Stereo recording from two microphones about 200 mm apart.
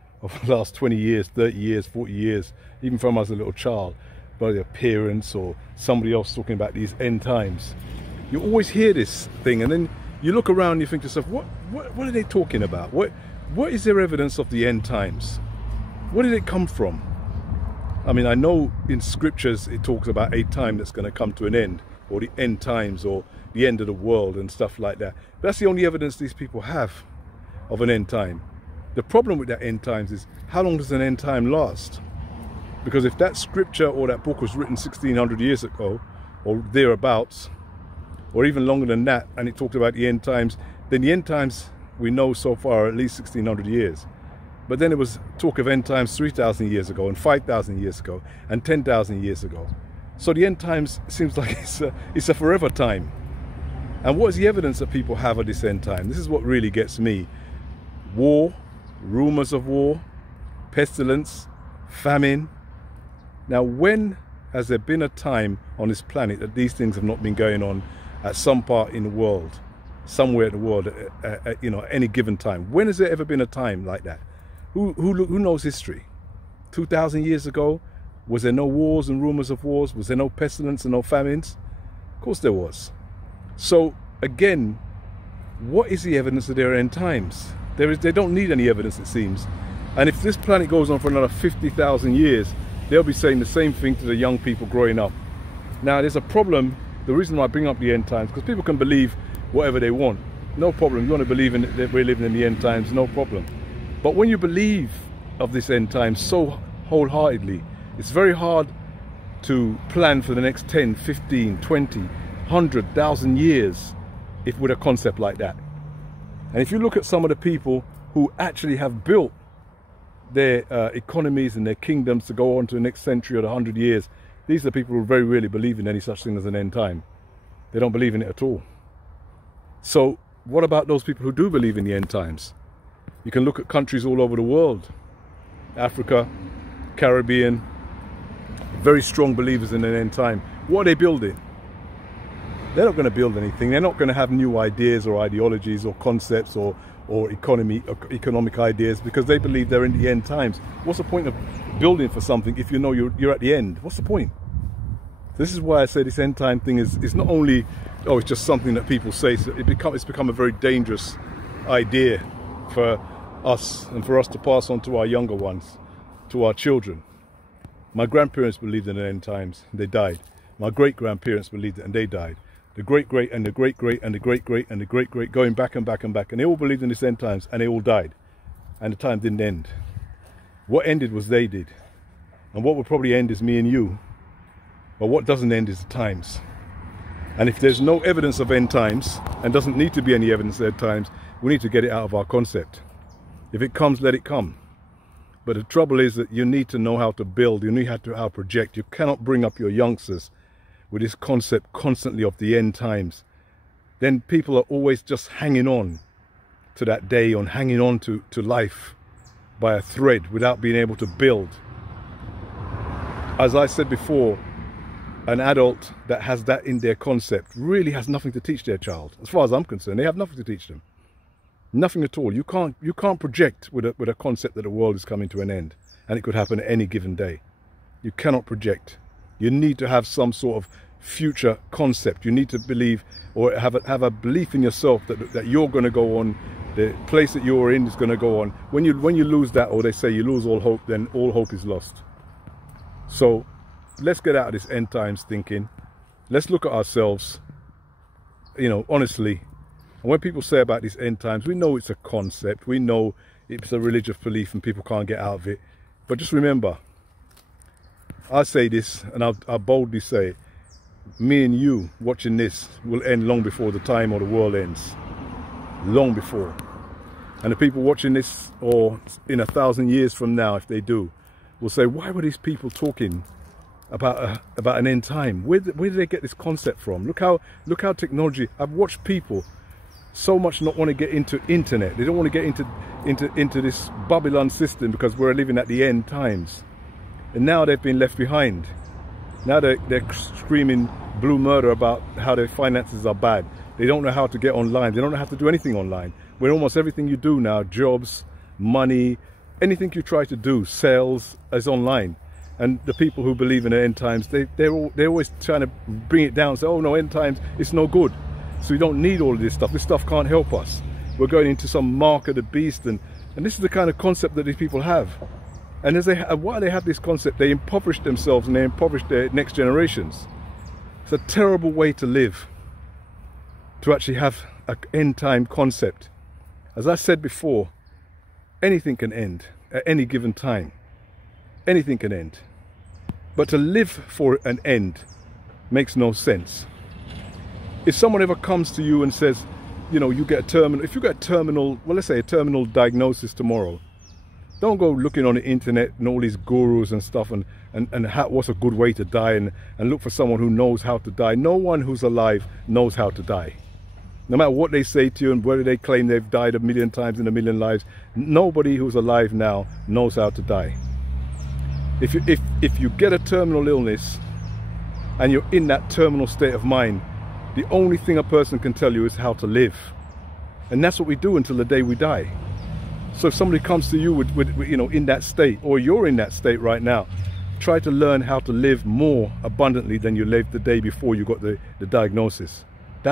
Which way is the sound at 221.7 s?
5° right (ahead or behind).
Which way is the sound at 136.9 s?
Centre (ahead or behind).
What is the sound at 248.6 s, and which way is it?
Speech, 5° right (ahead or behind).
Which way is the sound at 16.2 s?
Centre (ahead or behind).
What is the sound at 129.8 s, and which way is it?
Speech, 10° right (ahead or behind).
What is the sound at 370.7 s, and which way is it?
Speech, 5° right (ahead or behind).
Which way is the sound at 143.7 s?
10° right (ahead or behind).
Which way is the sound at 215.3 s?
5° right (ahead or behind).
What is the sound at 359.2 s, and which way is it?
Speech, 5° right (ahead or behind).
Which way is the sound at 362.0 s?
5° right (ahead or behind).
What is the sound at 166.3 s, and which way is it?
Speech, 5° left (ahead or behind).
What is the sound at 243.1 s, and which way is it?
Speech, 10° right (ahead or behind).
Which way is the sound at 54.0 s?
Centre (ahead or behind).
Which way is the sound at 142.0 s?
45° left (ahead or behind).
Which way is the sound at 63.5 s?
Centre (ahead or behind).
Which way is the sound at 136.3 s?
50° left (ahead or behind).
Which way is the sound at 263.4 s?
5° right (ahead or behind).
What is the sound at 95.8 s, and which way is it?
Speech, centre (ahead or behind).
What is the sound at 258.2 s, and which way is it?
Speech, 5° right (ahead or behind).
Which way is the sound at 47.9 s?
Centre (ahead or behind).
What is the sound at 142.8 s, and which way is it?
Speech, 15° right (ahead or behind).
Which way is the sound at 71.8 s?
Centre (ahead or behind).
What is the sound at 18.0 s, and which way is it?
Speech, 5° left (ahead or behind).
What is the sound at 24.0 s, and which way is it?
Speech, 5° left (ahead or behind).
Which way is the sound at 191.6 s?
5° right (ahead or behind).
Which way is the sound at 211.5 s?
25° right (ahead or behind).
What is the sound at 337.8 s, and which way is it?
Speech, 5° right (ahead or behind).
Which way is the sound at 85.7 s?
Centre (ahead or behind).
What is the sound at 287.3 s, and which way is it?
Speech, 10° right (ahead or behind).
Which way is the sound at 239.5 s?
10° right (ahead or behind).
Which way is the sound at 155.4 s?
10° right (ahead or behind).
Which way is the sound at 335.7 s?
5° right (ahead or behind).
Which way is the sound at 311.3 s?
5° right (ahead or behind).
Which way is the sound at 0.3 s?
Centre (ahead or behind).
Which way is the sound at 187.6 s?
5° left (ahead or behind).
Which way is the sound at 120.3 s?
10° right (ahead or behind).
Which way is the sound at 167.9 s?
5° left (ahead or behind).